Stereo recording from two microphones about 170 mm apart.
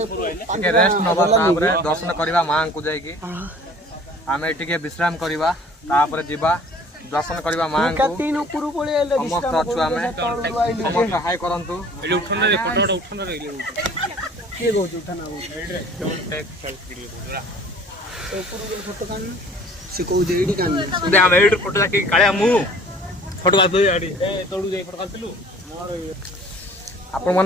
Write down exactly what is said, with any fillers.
rest नबा तापरे दर्शन करबा मां को जाई की आमे टिके विश्राम करबा तापरे जीवा दर्शन करबा मां को तीन ऊपर पळे एले समस्त अछु आमे समस्त हाय करंतु एले उठन रे फोटो उठन रे के गो उठना डोंट टेक सेल्फी वीडियो ऊपर फोटो कान से को देडी कान दे आमे एडी फोटो जाके काळे मु फोटो का दे आडी ए तोडू जाई फोटो कालतिलु मोर आपण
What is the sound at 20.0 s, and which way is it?
Speech, 70° right (ahead or behind).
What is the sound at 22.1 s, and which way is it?
Speech, centre (ahead or behind).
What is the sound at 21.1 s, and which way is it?
Speech, 10° left (ahead or behind).